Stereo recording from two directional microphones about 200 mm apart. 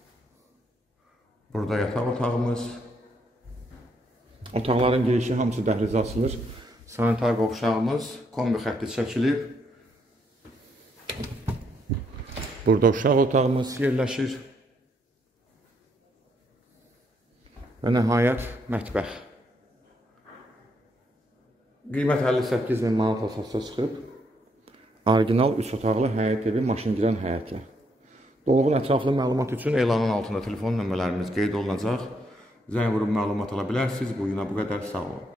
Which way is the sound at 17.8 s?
20° right (ahead or behind).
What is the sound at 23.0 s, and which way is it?
A man's voice, 20° right (ahead or behind).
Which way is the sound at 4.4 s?
30° right (ahead or behind).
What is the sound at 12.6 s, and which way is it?
A man's voice, 45° right (ahead or behind).